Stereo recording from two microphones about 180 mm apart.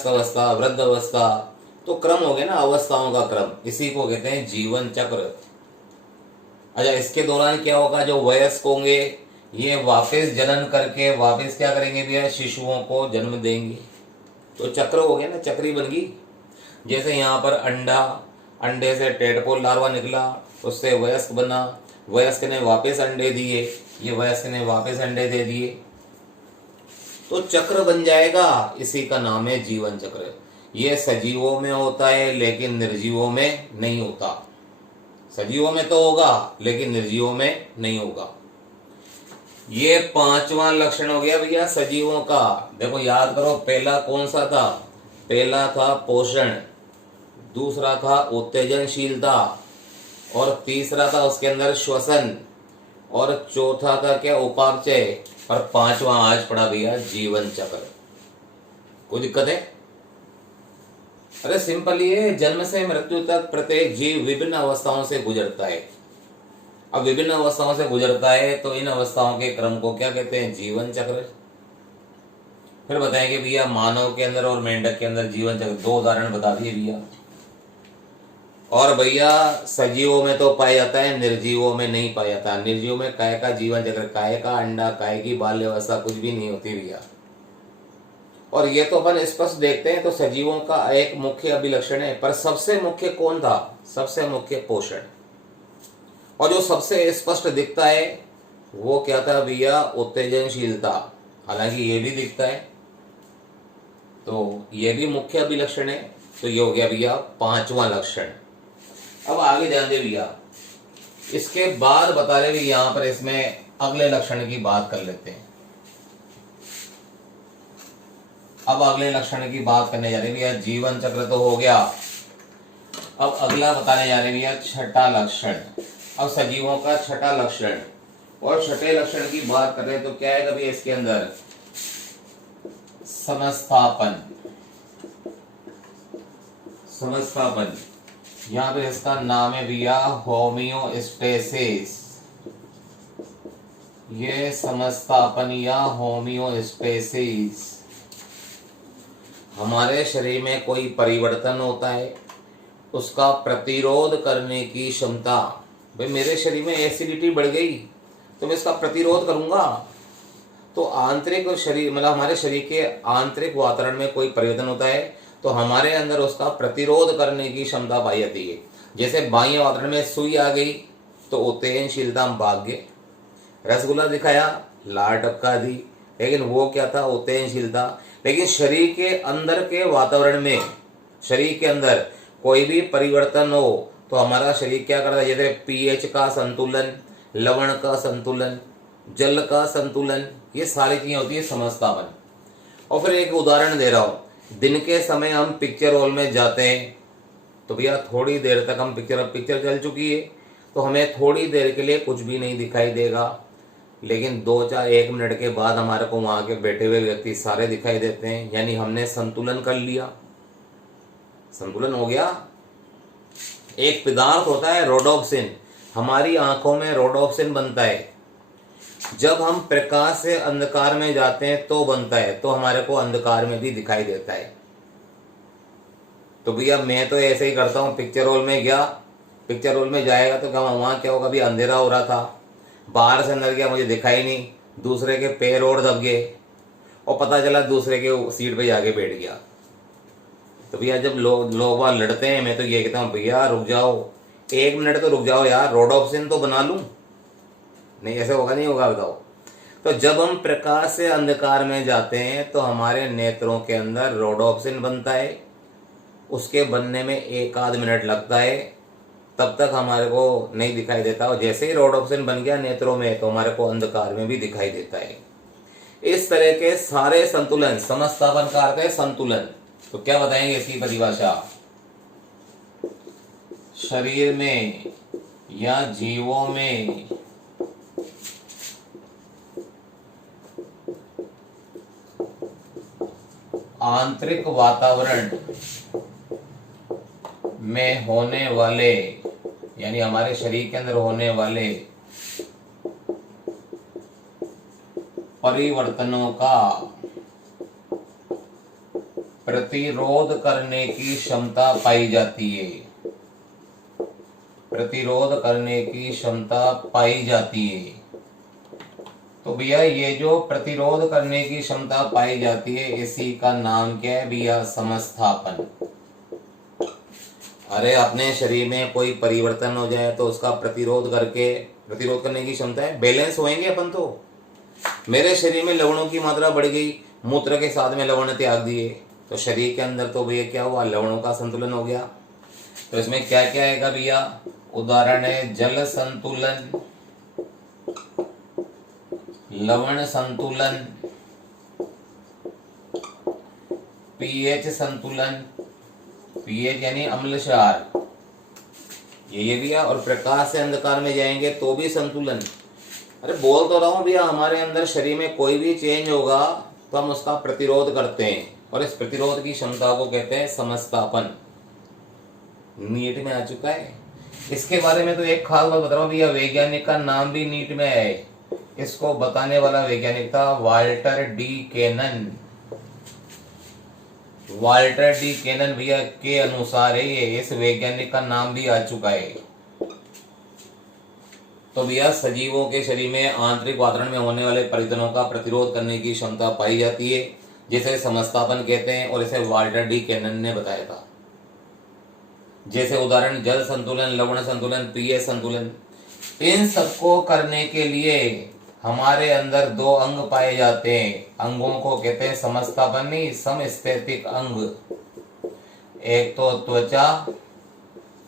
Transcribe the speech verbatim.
अवस्था, वृद्ध अवस्था, तो क्रम हो गया ना अवस्थाओं का क्रम, इसी को कहते हैं जीवन चक्र। अच्छा, इसके दौरान क्या होगा, जो वयस्क होंगे ये वापस जनन करके वापस क्या करेंगे भैया, शिशुओं को जन्म देंगे। तो चक्र हो गया ना, चक्री बन गई। जैसे यहाँ पर अंडा, अंडे से टेडपोल लार्वा निकला, उससे वयस्क बना, वयस्क ने वापस अंडे दिए, ये वयस्क ने वापस अंडे दे दिए, तो चक्र बन जाएगा। इसी का नाम है जीवन चक्र। ये सजीवों में होता है लेकिन निर्जीवों में नहीं होता। सजीवों में तो होगा लेकिन निर्जीवों में नहीं होगा। ये पांचवा लक्षण हो गया भैया सजीवों का। देखो याद करो, पहला कौन सा था, पहला था पोषण, दूसरा था उत्तेजनशीलता, और तीसरा था उसके अंदर श्वसन, और चौथा था क्या, उपापचय, और पांचवा आज पड़ा भैया जीवन चक्र। कोई दिक्कत है? अरे सिंपल ये, जन्म से मृत्यु तक प्रत्येक जीव विभिन्न अवस्थाओं से गुजरता है। अब विभिन्न अवस्थाओं से गुजरता है तो इन अवस्थाओं के क्रम को क्या कहते हैं, जीवन चक्र। फिर बताएंगे भैया मानव के अंदर और मेंढक के अंदर जीवन चक्र, दो उदाहरण बता दिए भैया। और भैया सजीवों में तो पाया जाता है, निर्जीवों में नहीं पाया जाता। निर्जीवों में काय का जीवन चक्र, काय का अंडा, काय की बाल्य अवस्था कुछ भी नहीं होती भैया। और ये तो अपन स्पष्ट देखते हैं, तो सजीवों का एक मुख्य अभिलक्षण है। पर सबसे मुख्य कौन था, सबसे मुख्य पोषण। और जो सबसे स्पष्ट दिखता है वो क्या था भैया, उत्तेजनशीलता। हालांकि ये भी दिखता है, तो ये भी मुख्य अभिलक्षण है। तो ये हो गया भैया पांचवा लक्षण। अब आगे ध्यान दे भैया, इसके बाद बता रहे भी यहां पर इसमें अगले लक्षण की बात कर लेते हैं। अब अगले लक्षण की बात करने जा रहे भैया, जीवन चक्र तो हो गया। अब अगला बताने जा रहे भैया छठा लक्षण। अब सजीवों का छठा लक्षण, और छठे लक्षण की बात कर रहे हैं तो क्या है कभी इसके अंदर, समस्थापन। समस्थापन, यहां पर इसका नाम है भैया होमियोस्टेसिस। ये समस्थापन या होमियोस्टेसिस, हमारे शरीर में कोई परिवर्तन होता है, उसका प्रतिरोध करने की क्षमता। भाई मेरे शरीर में एसिडिटी बढ़ गई तो मैं इसका प्रतिरोध करूंगा। तो आंतरिक शरीर मतलब हमारे शरीर के आंतरिक वातावरण में कोई परिवर्तन होता है तो हमारे अंदर उसका प्रतिरोध करने की क्षमता पाई जाती है। जैसे बाह्य वातावरण में सुई आ गई तो उत्तेजनशीलता हम भाग गए, रसगुल्ला दिखाया लार टपका दी, लेकिन वो क्या था, उत्तेजनशीलता। लेकिन शरीर के अंदर के वातावरण में, शरीर के अंदर कोई भी परिवर्तन हो तो हमारा शरीर क्या करता है, जैसे पीएच का संतुलन, लवण का संतुलन, जल का संतुलन, ये सारी चीजें होती है समस्थापन। और फिर एक उदाहरण दे रहा हूं, दिन के समय हम पिक्चर हॉल में जाते हैं तो भैया थोड़ी देर तक हम पिक्चर पिक्चर चल चुकी है तो हमें थोड़ी देर के लिए कुछ भी नहीं दिखाई देगा, लेकिन दो चार एक मिनट के बाद हमारे को वहां के बैठे हुए व्यक्ति सारे दिखाई देते हैं। यानी हमने संतुलन कर लिया, संतुलन हो गया। एक पदार्थ होता है रोडोप्सिन, हमारी आंखों में रोडोप्सिन बनता है, जब हम प्रकाश से अंधकार में जाते हैं तो बनता है, तो हमारे को अंधकार में भी दिखाई देता है। तो भैया मैं तो ऐसे ही करता हूँ, पिक्चर हॉल में गया, पिक्चर हॉल में जाएगा तो क्या वहाँ क्या होगा, अभी अंधेरा हो रहा था, बाहर से अंदर गया मुझे दिखाई नहीं, दूसरे के पैर और दब गए और पता चला दूसरे के सीट पे जाके बैठ गया। तो भैया जब लोग लोग वहाँ लड़ते हैं, मैं तो ये कहता हूँ भैया रुक जाओ, एक मिनट तो रुक जाओ यार, रोड ऑप्शन तो बना लूँ। नहीं ऐसे होगा, नहीं होगा, बताओ। तो जब हम प्रकाश से अंधकार में जाते हैं तो हमारे नेत्रों के अंदर रोड ऑप्शन बनता है, उसके बनने में एक आध मिनट लगता है, तब तक हमारे को नहीं दिखाई देता, और जैसे ही रोड ऑप्शन बन गया नेत्रों में तो हमारे को अंधकार में भी दिखाई देता है। इस तरह के सारे संतुलन, समस्थापन का अर्थ है संतुलन। तो क्या बताएंगे इसकी परिभाषा, शरीर में या जीवों में आंतरिक वातावरण में होने वाले, यानी हमारे शरीर के अंदर होने वाले परिवर्तनों का प्रतिरोध करने की क्षमता पाई जाती है, प्रतिरोध करने की क्षमता पाई जाती है। तो भैया ये जो प्रतिरोध करने की क्षमता पाई जाती है इसी का नाम क्या है भैया, समस्थापन। अरे अपने शरीर में कोई परिवर्तन हो जाए तो उसका प्रतिरोध करके, प्रतिरोध करने की क्षमता है, बैलेंस होएंगे अपन। तो मेरे शरीर में लवणों की मात्रा बढ़ गई, मूत्र के साथ में लवण त्याग दिए, तो शरीर के अंदर तो भैया क्या हुआ, लवणों का संतुलन हो गया। तो इसमें क्या क्या आएगा भैया, उदाहरण है जल संतुलन, लवण संतुलन, पीएच संतुलन, पीएच यानी अम्ल क्षार, ये ये भैया। और प्रकाश से अंधकार में जाएंगे तो भी संतुलन। अरे बोल तो रहा हूं भैया, हमारे अंदर शरीर में कोई भी चेंज होगा तो हम उसका प्रतिरोध करते हैं, और इस प्रतिरोध की क्षमता को कहते हैं समस्थापन। नीट में आ चुका है। इसके बारे में तो एक खास बात बता रहा हूं भैया, वैज्ञानिक का नाम भी नीट में है, इसको बताने वाला वैज्ञानिक था Walter D Kenin. Walter D Kenin भैया के अनुसार है ये, इस वैज्ञानिक का नाम भी आ चुका है। तो भैया सजीवों के शरीर में आंतरिक वातावरण में होने वाले परिवर्तनों का प्रतिरोध करने की क्षमता पाई जाती है, जिसे समस्थापन कहते हैं, और इसे वाल्टर डी केनन ने बताया था। जैसे उदाहरण जल संतुलन, लवण संतुलन, पीएच संतुलन। इन सबको करने के लिए हमारे अंदर दो अंग पाए जाते हैं, अंगों को कहते हैं समस्थापन नहीं समस्थैतिक अंग। एक तो त्वचा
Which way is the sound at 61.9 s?
30° left (ahead or behind).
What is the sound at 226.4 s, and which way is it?
A man's voice, 15° left (ahead or behind).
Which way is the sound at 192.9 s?
25° left (ahead or behind).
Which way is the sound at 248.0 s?
15° left (ahead or behind).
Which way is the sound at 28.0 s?
25° left (ahead or behind).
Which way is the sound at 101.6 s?
20° left (ahead or behind).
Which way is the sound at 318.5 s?
20° left (ahead or behind).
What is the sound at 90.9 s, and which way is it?
Speech, 25° left (ahead or behind).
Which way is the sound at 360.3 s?
30° left (ahead or behind).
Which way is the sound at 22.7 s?
35° left (ahead or behind).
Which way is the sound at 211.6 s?
15° left (ahead or behind).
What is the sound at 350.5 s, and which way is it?
A man's voice, 20° left (ahead or behind).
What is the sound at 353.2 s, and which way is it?
A man's voice, 25° left (ahead or behind).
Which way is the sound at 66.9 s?
30° left (ahead or behind).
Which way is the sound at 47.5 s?
35° left (ahead or behind).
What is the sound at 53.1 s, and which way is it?
Speech, 25° left (ahead or behind).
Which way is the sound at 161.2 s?
20° left (ahead or behind).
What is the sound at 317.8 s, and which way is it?
A man's voice, 30° left (ahead or behind).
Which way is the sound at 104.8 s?
35° left (ahead or behind).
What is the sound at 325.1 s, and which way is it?
Speech, 25° left (ahead or behind).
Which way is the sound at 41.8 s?
30° left (ahead or behind).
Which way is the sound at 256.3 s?
15° left (ahead or behind).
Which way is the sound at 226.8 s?
15° left (ahead or behind).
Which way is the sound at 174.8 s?
15° left (ahead or behind).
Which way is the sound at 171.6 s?
20° left (ahead or behind).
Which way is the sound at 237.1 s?
10° left (ahead or behind).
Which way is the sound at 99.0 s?
20° left (ahead or behind).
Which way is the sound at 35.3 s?
25° left (ahead or behind).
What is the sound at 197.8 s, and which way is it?
Speech, 10° left (ahead or behind).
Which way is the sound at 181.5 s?
15° left (ahead or behind).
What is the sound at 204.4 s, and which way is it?
Speech, 10° left (ahead or behind).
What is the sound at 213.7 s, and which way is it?
Speech, 20° left (ahead or behind).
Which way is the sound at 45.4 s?
30° left (ahead or behind).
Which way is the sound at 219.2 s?
15° left (ahead or behind).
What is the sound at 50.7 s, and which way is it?
Speech, 30° left (ahead or behind).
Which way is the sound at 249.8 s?
10° left (ahead or behind).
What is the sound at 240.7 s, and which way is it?
Speech, 10° left (ahead or behind).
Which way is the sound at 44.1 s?
35° left (ahead or behind).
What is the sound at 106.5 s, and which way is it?
Speech, 30° left (ahead or behind).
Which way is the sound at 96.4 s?
20° left (ahead or behind).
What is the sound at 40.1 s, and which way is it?
Speech, 35° left (ahead or behind).